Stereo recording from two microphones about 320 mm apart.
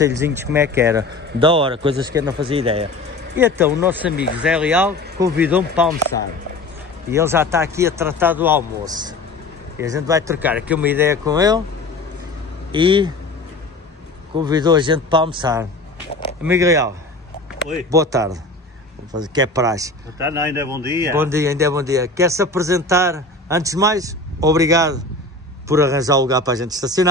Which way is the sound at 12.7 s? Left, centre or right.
Centre.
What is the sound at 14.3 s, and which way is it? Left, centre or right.
Speech, centre.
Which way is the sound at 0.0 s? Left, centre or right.
Centre.